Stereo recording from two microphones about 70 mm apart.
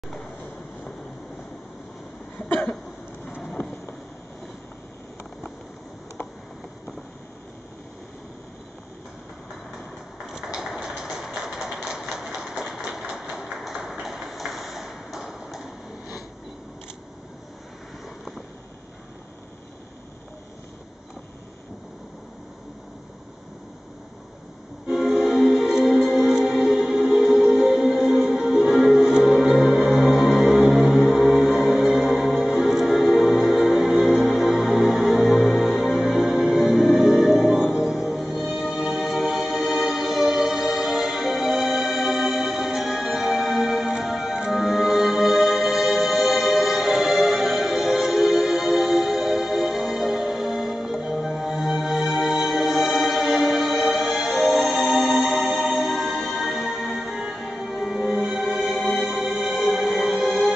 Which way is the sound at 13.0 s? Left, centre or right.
Centre.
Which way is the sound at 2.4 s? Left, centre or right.
Left.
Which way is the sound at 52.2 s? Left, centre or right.
Centre.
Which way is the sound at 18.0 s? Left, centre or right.
Centre.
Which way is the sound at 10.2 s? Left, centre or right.
Centre.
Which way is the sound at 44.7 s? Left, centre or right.
Centre.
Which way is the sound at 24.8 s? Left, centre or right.
Centre.